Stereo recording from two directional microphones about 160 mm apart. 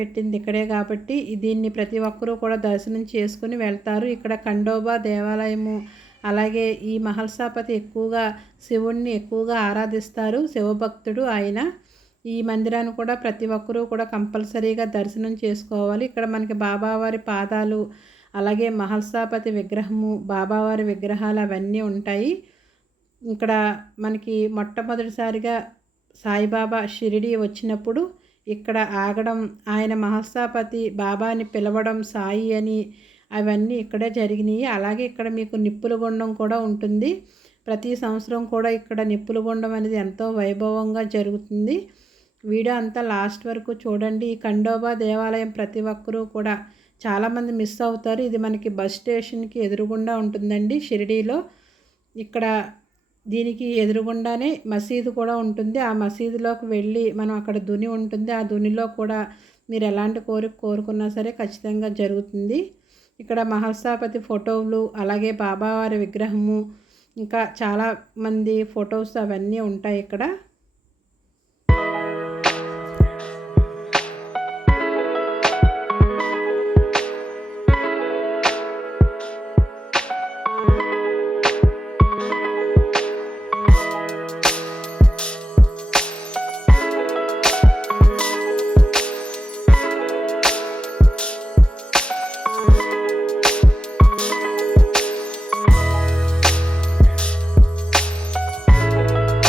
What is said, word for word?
పెట్టింది ఇక్కడే కాబట్టి దీన్ని ప్రతి ఒక్కరూ కూడా దర్శనం చేసుకుని వెళ్తారు. ఇక్కడ ఖండోబా దేవాలయము, అలాగే ఈ మహల్సాపతి ఎక్కువగా శివుణ్ణి ఎక్కువగా ఆరాధిస్తారు, శివభక్తుడు ఆయన. ఈ మందిరాన్ని కూడా ప్రతి ఒక్కరూ కూడా కంపల్సరీగా దర్శనం చేసుకోవాలి. ఇక్కడ మనకి బాబావారి పాదాలు, అలాగే మహల్సాపతి విగ్రహము, బాబావారి విగ్రహాలు అవన్నీ ఉంటాయి. ఇక్కడ మనకి మొట్టమొదటిసారిగా సాయిబాబా షిరిడి వచ్చినప్పుడు ఇక్కడ ఆగడం, ఆయన మహల్సాపతి బాబాని పిలవడం సాయి అని, అవన్నీ ఇక్కడే జరిగినాయి. అలాగే ఇక్కడ మీకు నిప్పుల గుండం కూడా ఉంటుంది. ప్రతి సంవత్సరం కూడా ఇక్కడ నిప్పుల గుండం అనేది ఎంతో వైభవంగా జరుగుతుంది. వీడియో అంతా లాస్ట్ వరకు చూడండి. ఈ ఖండోబా దేవాలయం ప్రతి ఒక్కరూ కూడా చాలామంది మిస్ అవుతారు. ఇది మనకి బస్ స్టేషన్కి ఎదురుగుండా ఉంటుందండి షిరిడీలో. ఇక్కడ దీనికి ఎదురుగుండానే మసీదు కూడా ఉంటుంది. ఆ మసీదులోకి వెళ్ళి మనం అక్కడ దుని ఉంటుంది, ఆ దునిలో కూడా మీరు ఎలాంటి కోరిక కోరుకున్నా సరే ఖచ్చితంగా జరుగుతుంది. ఇక్కడ మహల్సాపతి ఫోటోలు, అలాగే బాబావారి విగ్రహము, ఇంకా చాలామంది ఫొటోస్ అవన్నీ ఉంటాయి ఇక్కడ.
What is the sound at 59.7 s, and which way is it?
A woman's voice, centre (ahead or behind).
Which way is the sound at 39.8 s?
Centre (ahead or behind).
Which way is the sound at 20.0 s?
5° right (ahead or behind).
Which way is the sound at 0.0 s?
5° right (ahead or behind).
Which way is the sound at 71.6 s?
5° left (ahead or behind).